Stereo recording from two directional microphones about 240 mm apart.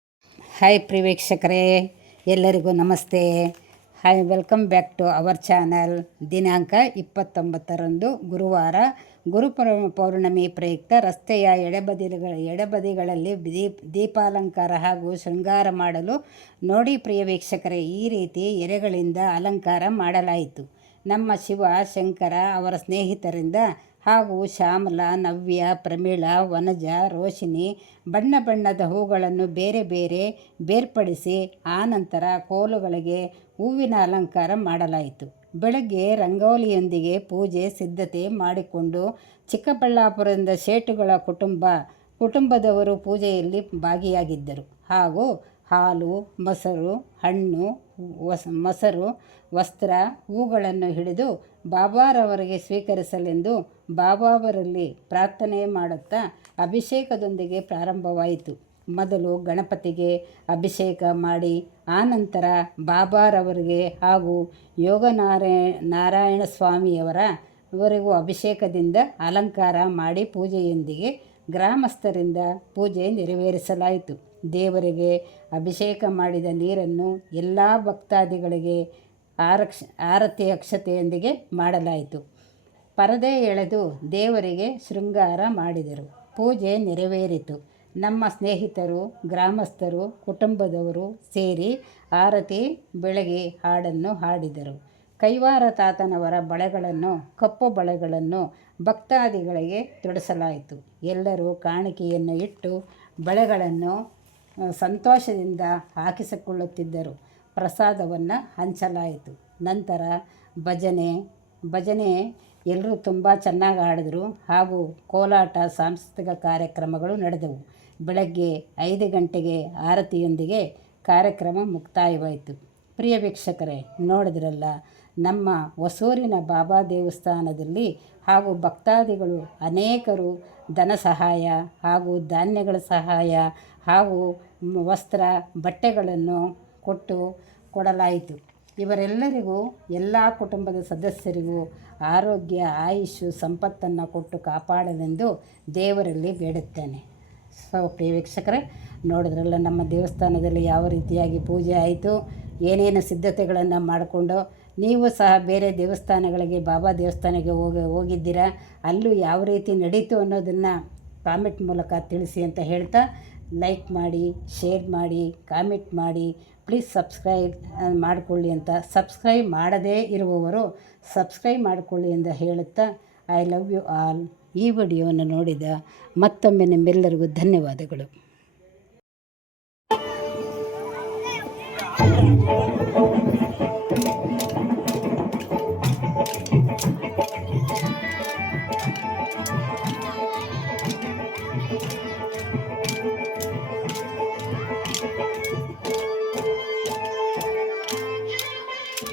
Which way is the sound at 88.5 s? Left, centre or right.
Right.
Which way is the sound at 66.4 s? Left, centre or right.
Right.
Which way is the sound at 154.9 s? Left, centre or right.
Right.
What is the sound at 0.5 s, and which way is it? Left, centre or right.
A woman's voice, right.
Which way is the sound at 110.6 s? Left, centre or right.
Right.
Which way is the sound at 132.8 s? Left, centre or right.
Right.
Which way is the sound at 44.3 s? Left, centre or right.
Right.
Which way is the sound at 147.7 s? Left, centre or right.
Right.